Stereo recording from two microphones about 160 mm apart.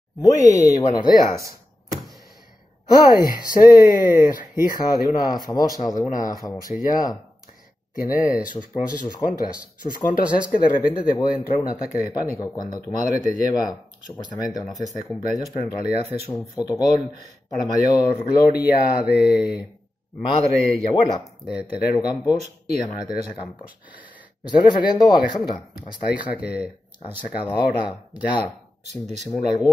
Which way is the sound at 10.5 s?
60° left (ahead or behind).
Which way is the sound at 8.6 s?
15° left (ahead or behind).